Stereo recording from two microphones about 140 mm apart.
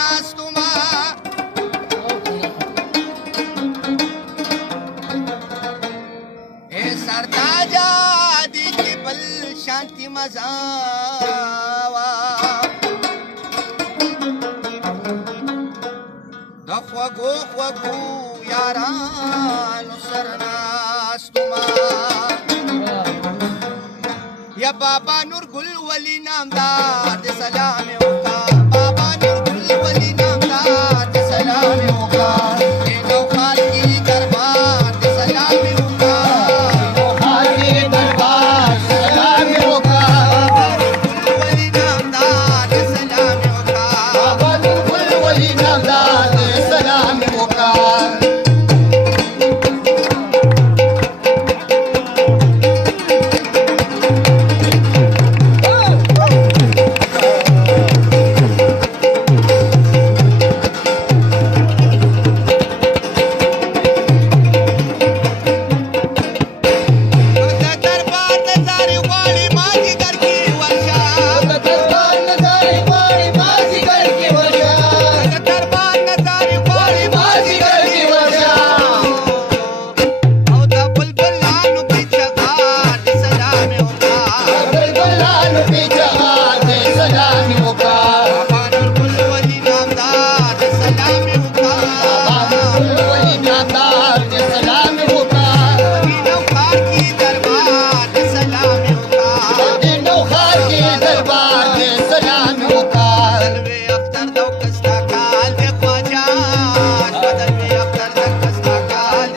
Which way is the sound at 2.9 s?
55° left (ahead or behind).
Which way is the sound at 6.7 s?
40° left (ahead or behind).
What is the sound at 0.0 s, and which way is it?
Music, 45° left (ahead or behind).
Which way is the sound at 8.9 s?
50° left (ahead or behind).